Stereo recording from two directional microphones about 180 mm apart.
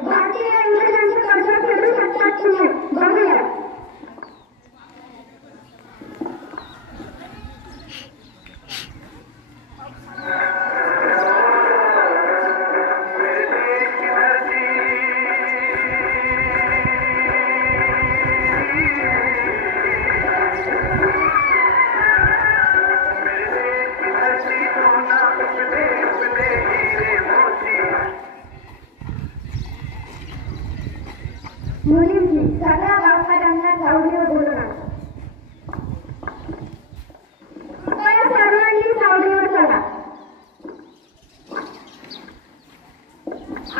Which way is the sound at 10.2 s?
65° right (ahead or behind).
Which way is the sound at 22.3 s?
60° right (ahead or behind).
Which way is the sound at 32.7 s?
65° right (ahead or behind).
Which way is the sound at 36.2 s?
Centre (ahead or behind).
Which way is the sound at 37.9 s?
65° right (ahead or behind).